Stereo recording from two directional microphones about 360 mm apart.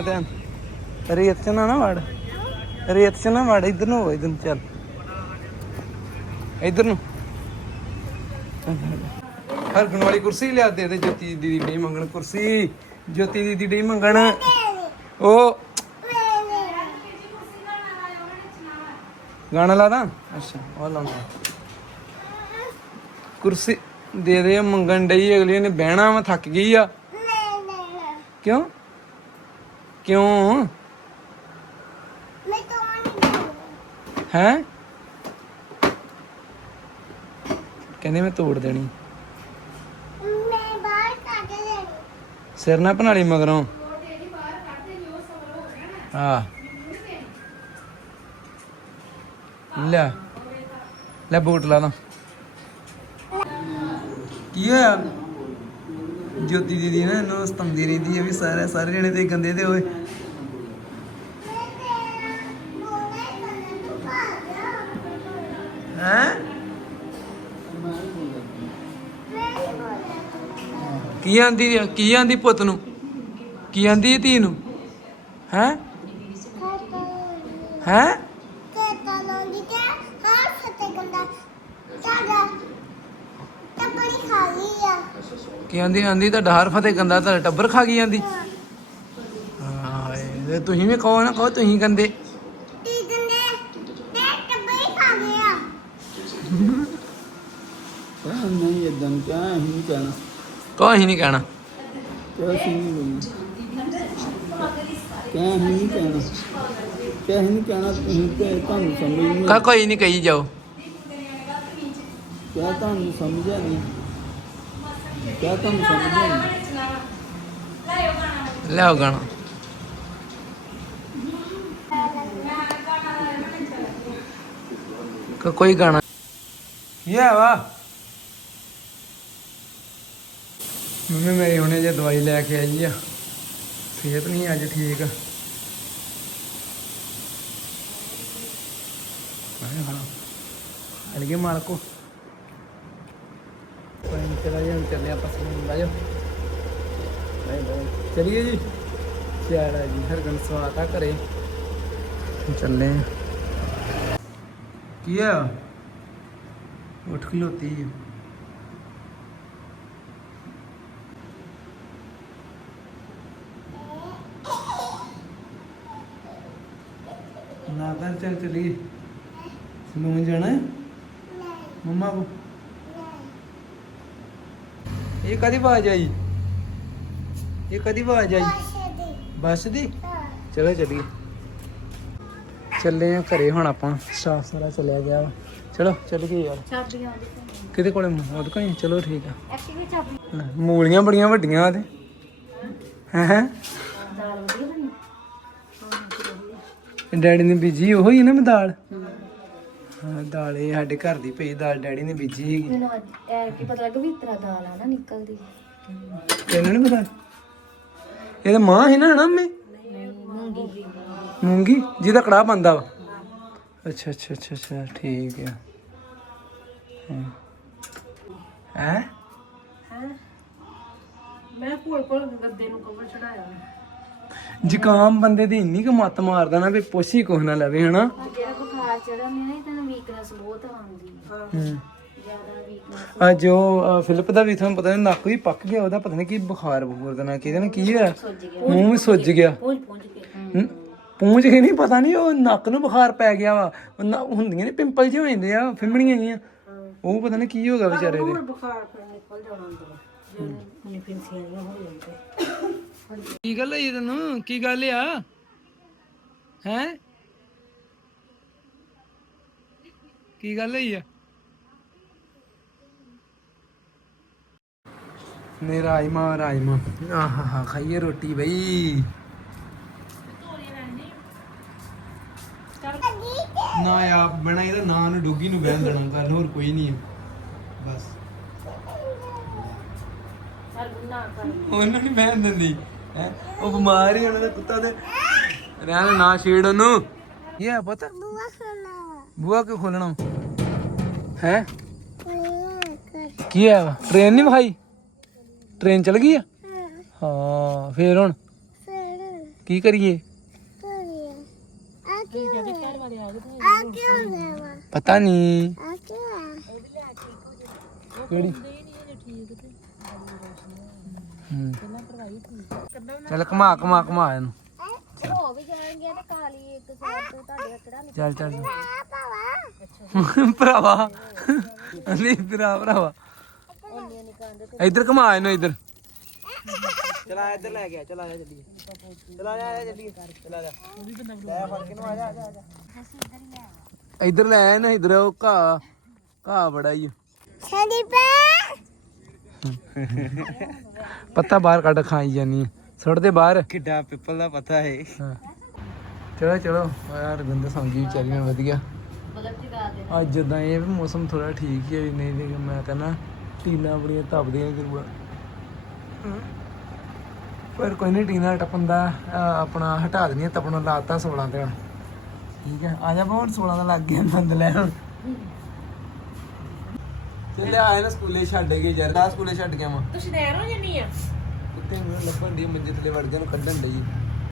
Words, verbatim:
ਰੇਤ ਚ ਨਾ ਨਾ ਵੜ, ਰੇਤ ਚ ਨਾ ਵੜ, ਇੱਧਰ ਨੂੰ ਹੋ, ਇੱਧਰ ਨੂੰ ਚੱਲ, ਇੱਧਰ ਨੂੰ। ਹਰਗੁਣ ਵਾਲੀ ਕੁਰਸੀ ਲਿਆ ਦੇ, ਜੋਤੀ ਦੀਦੀ ਡੀ ਮੰਗਣ ਕੁਰਸੀ, ਜੋਤੀ ਦੀਦੀ ਡੀ ਮੰਗਣ। ਉਹ ਗਾਣਾ ਲਾ ਦਾਂ? ਅੱਛਾ ਉਹ ਲਾਉਂਦਾ। ਕੁਰਸੀ ਦੇ ਦੇ ਮੰਗਣ ਡਈ, ਅਗਲੀ ਨੇ ਬਹਿਣਾ ਵਾ, ਥੱਕ ਗਈ ਆ। ਕਿਉਂ ਕਿਉਂ ਹੈ? ਕਹਿੰਦੇ ਮੈਂ ਤੋੜ ਦੇਣੀ, ਸਿਰ ਨਾ ਬਣਾ ਲਈ ਮਗਰੋਂ। ਹਾਂ ਲੈ ਲੈ ਬੂਟ ਲਾ ਲਾ। ਕੀ ਹੋਇਆ? ਜੋਤੀ ਦੀਦੀ ਨਾ ਇਹਨੂੰ ਸਤੰਦੀ ਰਹਿੰਦੀ ਹੈ ਵੀ ਸਾਰੇ ਸਾਰੇ ਜਣੇ ਤੇ ਗੰਦੇ ਤੇ ਹੋਏ। ਹੈਂ ਕੀ ਆਂਦੀ ਕੀ ਆਂਦੀ ਪੁੱਤ ਨੂੰ? ਕੀ ਆਂਦੀ ਧੀ ਨੂੰ? ਹੈਂ ਹੈਂ ਕੀ ਆਂਦੀ? ਆਂਦੀ ਤੁਹਾਡਾ ਹਰ ਫਤਿਹ ਗੰਦਾ, ਤੁਹਾਡਾ ਟੱਬਰ ਖਾ ਗਈ ਆਂਦੀ। ਹਾਂ ਤੁਸੀਂ ਵੀ ਕਹੋ ਨਾ, ਕਹੋ ਤੁਸੀਂ ਗੰਦੇ। ਨਹੀਂ ਏਦਾਂ ਕਿਹਾ, ਅਸੀਂ ਨਹੀਂ ਕਹਿਣਾ, ਕਹੋ ਅਸੀਂ ਨਹੀਂ ਕਹਿਣਾ, ਕਿਹਾ ਅਸੀਂ ਨਹੀਂ ਕਹਿਣਾ, ਕਿਹਾ ਅਸੀਂ ਨਹੀਂ ਕਹਿਣਾ, ਤੁਸੀਂ ਤੇ ਤੁਹਾਨੂੰ ਸਮਝ ਨਹੀਂ। ਕਾ ਕੋਈ ਨਹੀਂ ਕਹੀ ਜਾਓ, ਕਿਆ ਤੁਹਾਨੂੰ ਸਮਝਿਆ ਨਹੀਂ, ਕਿਆ ਤੁਹਾਨੂੰ ਸਮਝਿਆ ਨਹੀਂ। ਲਿਆਓ ਗਾਣਾ। ਕੋਈ ਗਾਣਾ ਕੀ ਹੈ ਵਾ? ਮੰਮੀ ਮੇਰੀ ਹੁਣੇ ਜੇ ਦਵਾਈ ਲੈ ਕੇ ਆਈ ਆ, ਸਿਹਤ ਨਹੀਂ ਅੱਜ ਠੀਕ। ਅਲਗੇ ਮਾਲਕੋ चला जी, हम चले पसंद आ जाओ। चलिए जी, चला जी, हरगुण स्वागत है घरे चले। की है उठ खलोती ना कर। चल चलिए, सलून जाना है मम्मा को। ये कदी आवाज आई? ये कदी आवाज आई? बस दी। चलो चलिए, चले घरे हुण आपां। स्टाफ सारा चलिया गया। चलो चलिए यार, किहदे कोले ओहदे कोल? चलो ठीक है। मूलियां बड़ियां वड्डियां ते हैं ਡੈਡੀ ਨੇ ਬੀਜੀ ਉਹ ਹੀ ਨਾ ਮੈਂ ਦਾਲ। ਹਾਂ ਦਾਲ ਇਹ ਸਾਡੇ ਘਰ ਦੀ ਪਈ ਦਾਲ ਡੈਡੀ ਨੇ ਬੀਜੀ ਸੀਗੀ। ਮੈਨੂੰ ਐ ਕੀ ਪਤਾ ਲੱਗਾ ਵੀ ਇਤਰਾ ਦਾਲ ਆ ਨਾ ਨਿਕਲਦੀ। ਤੈਨੂੰ ਨੀ ਪਤਾ? ਇਹ ਤਾਂ ਮਾਂ ਹੀ ਨਾ ਨਾ ਮੈਂ ਮੂੰਗੀ ਮੂੰਗੀ ਜਿਹਦਾ ਕੜਾਹ ਬਣਦਾ ਵਾ। ਅੱਛਾ ਅੱਛਾ ਅੱਛਾ ਅੱਛਾ ਠੀਕ ਆ। ਹੈ ਮੈਂ ਕੋਲ ਕੋਲ ਗੱਦੇ ਨੂੰ ਕਵਰ ਚੜਾਇਆ। ਜ਼ੁਕਾਮ ਬੰਦੇ ਦੀ ਇੰਨੀ ਕੁ ਮੱਤ ਮਾਰਦਾ ਨਾ ਵੀ ਪੁੱਛ ਹੀ ਕੁਛ ਨਾ ਲਵੇ ਹਨਾ। ਜਿਹੜਾ ਬੁਖਾਰ ਚੜ੍ਹਦਾ ਨਾ ਤੈਨੂੰ ਵੀਕਨੈਸ ਬਹੁਤ ਆਉਂਦੀ ਹੈ। ਜ਼ਿਆਦਾ ਵੀਕਨੈਸ ਅੱਜ ਉਹ ਫਿਲਿਪ ਦਾ ਵੀ ਤੁਹਾਨੂੰ ਪਤਾ ਨੱਕ ਵੀ ਪੱਕ ਗਿਆ ਉਹਦਾ। ਪਤਾ ਨਹੀਂ ਕੀ ਬੁਖਾਰ ਬੁਖਾਰ ਦਾ ਨਾ ਕਿਹਦੇ ਨਾਲ ਕੀ ਹੋਇਆ ਮੂੰਹ ਵੀ ਸੁੱਜ ਗਿਆ। ਪੂੰਝ ਕੇ ਨਹੀਂ ਪਤਾ ਨਹੀਂ ਉਹ ਨੱਕ ਨੂੰ ਬੁਖਾਰ ਪੈ ਗਿਆ ਵਾ। ਹੁੰਦੀਆਂ ਨੇ ਪਿੰਪਲ ਜਿਹੇ ਹੋ ਜਾਂਦੇ ਆ ਫਿਮਣੀਆਂ ਜਿਹੀਆਂ ਉਹ ਪਤਾ ਨਹੀਂ ਕੀ ਹੋ ਗਿਆ ਵਿਚਾਰੇ ਦੇ। ਕੀ ਗੱਲ ਹੈ ਤੈਨੂੰ? ਕੀ ਗੱਲ ਆ ਹੈ? ਕੀ ਗੱਲ ਹੈ? ਨੇ ਰਾਜਮਾ ਰਾਜਮਾ ਆਹ ਹਾ ਖਾਈਏ ਰੋਟੀ ਬਈ। ਨਾ ਆਪ ਬਣਾਈ ਤਾਂ ਨਾ ਨੂੰ ਡੁੱਗੀ ਨੂੰ ਬਹਿਣ ਦੇਣਾ ਕਰ ਹੋਰ ਕੋਈ ਨਹੀਂ ਬਸ। ਉਹਨਾਂ ਨੂੰ ਬਹਿਣ ਦਿੰਦੀ ਉਹ ਬਿਮਾਰ ਹੀ ਉਹਨਾਂ ਦਾ ਕੁੱਤਾ ਤੇ ਰਹਿਣ ਨਾ ਛੇੜ ਉਹਨੂੰ। ਇਹ ਪਤਾ ਬੂਆ ਕਿਉਂ ਖੋਲਣਾ ਹੈ? ਕੀ ਹੈ ਟ੍ਰੇਨ ਨਹੀਂ ਵਿਖਾਈ? ਟ੍ਰੇਨ ਚਲ ਗਈ ਆ? ਹਾਂ ਫੇਰ ਹੁਣ ਕੀ ਕਰੀਏ? ਪਤਾ ਨਹੀਂ ਕਿਹੜੀ। ਚੱਲ ਘੁਮਾ ਘੁਮਾ ਘੁਮਾ ਇਹਨੂੰ। ਚੱਲ ਚੱਲ ਭਰਾਵਾ ਨਹੀਂ ਤੇਰਾ ਭਰਾਵਾ ਇੱਧਰ ਘੁਮਾ ਇਹਨੂੰ ਇੱਧਰ। ਚਲਾ ਇੱਧਰ ਲੈ ਗਿਆ। ਚਲਾ ਜਾ ਜਲਦੀ ਚਲਾ ਜਾ ਜਲਦੀ ਚਲਾ ਜਾ ਲੈ ਫੜ ਕੇ ਨੂੰ ਆ ਜਾ ਆ ਜਾ ਇੱਧਰ ਲੈ ਨਾ ਇੱਧਰ ਉਹ ਘਾਹ ਘਾਹ ਬੜਾ ਹੀ ਪੱਤਾ ਬਾਹਰ ਕੱਢ ਖਾਈ ਜਾਨੀ ਸੁੱਟ ਦੇ ਬਾਹਰ। ਕਿੱਡਾ ਪਿੱਪਲ ਦਾ ਪੱਤਾ ਹੈ। ਚਲੋ ਚਲੋ ਯਾਰ ਗੰਦਾ ਸੌਂਗੀ ਵਿਚਾਰੀਆਂ ਵਧੀਆ। ਅੱਜ ਜਿੱਦਾਂ ਇਹ ਵੀ ਮੌਸਮ ਥੋੜਾ ਠੀਕ ਹੀ ਹੈ ਨਹੀਂ ਤੇ ਮੈਂ ਕਹਿੰਦਾ ਟੀਨਾਂ ਬੜੀਆਂ ਤਪਦੀਆਂ ਜ਼ਰੂਰ ਪਰ ਕੋਈ ਨਹੀਂ ਟੀਨਾ ਟੱਪਣ ਦਾ ਆਪਣਾ ਹਟਾ ਦੇਣੀ ਤਪਣਾ ਲਾਤਾ ਸੋਲਾਂ ਤੇ ਹੁਣ ਠੀਕ ਹੈ। ਆ ਜਾ ਬਹੁਤ ਸੋਲਾਂ ਦਾ ਲੱਗ ਗਿਆ ਨੰਦ ਲੈ ਹੁਣ ਚੱਲੇ ਆਏ ਨਾ ਸਕੂਲੇ ਛੱਡ ਗਏ ਯਾਰ। ਦਾ ਸਕੂਲੇ ਛੱਡ ਗਿਆ ਵਾ ਤੁਸੀਂ ਨਹਿਰੋਂ ਜੰਨੀ ਆ ਕੁੱਤੇ ਨੂੰ ਲੱਭਣ ਦੀ ਮੰਜੇ ਥੱਲੇ ਵੜ ਗਿਆ ਨੂੰ ਕੱਢਣ ਲਈ।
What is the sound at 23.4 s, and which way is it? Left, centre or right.
Speech, centre.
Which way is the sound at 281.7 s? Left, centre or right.
Centre.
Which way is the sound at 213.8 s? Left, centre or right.
Centre.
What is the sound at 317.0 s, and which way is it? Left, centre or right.
Speech, centre.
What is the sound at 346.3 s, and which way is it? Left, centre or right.
A man's voice, centre.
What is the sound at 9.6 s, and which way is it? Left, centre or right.
Speech, centre.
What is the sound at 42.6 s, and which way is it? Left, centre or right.
Speech, centre.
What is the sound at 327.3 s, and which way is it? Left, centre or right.
Speech, centre.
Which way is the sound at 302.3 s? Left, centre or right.
Centre.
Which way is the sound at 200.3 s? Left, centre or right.
Centre.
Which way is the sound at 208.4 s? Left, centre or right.
Centre.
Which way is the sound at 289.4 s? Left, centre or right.
Centre.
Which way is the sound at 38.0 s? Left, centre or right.
Centre.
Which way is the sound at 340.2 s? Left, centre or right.
Left.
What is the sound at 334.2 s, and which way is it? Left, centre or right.
Speech, centre.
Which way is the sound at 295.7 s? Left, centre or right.
Centre.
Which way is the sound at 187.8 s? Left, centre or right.
Centre.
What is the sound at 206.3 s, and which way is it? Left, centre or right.
Cutlery, centre.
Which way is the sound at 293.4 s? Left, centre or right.
Centre.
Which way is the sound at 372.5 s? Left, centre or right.
Centre.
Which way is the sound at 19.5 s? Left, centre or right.
Centre.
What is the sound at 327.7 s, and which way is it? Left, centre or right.
Speech, centre.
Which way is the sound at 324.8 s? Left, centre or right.
Centre.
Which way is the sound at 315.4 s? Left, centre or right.
Left.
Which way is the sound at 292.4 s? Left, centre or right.
Left.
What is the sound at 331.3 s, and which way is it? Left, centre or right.
A man's voice, left.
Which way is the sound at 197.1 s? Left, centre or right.
Centre.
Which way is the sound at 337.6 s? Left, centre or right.
Centre.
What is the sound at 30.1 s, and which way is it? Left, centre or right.
Speech, centre.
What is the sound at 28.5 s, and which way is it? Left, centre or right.
Speech, centre.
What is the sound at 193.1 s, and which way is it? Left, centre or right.
Speech, centre.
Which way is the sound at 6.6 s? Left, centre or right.
Centre.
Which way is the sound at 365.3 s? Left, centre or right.
Centre.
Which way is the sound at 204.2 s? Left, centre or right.
Centre.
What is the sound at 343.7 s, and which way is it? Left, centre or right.
Speech, left.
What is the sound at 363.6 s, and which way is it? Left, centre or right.
Speech, left.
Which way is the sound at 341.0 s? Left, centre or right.
Centre.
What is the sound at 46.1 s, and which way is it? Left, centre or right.
Speech, centre.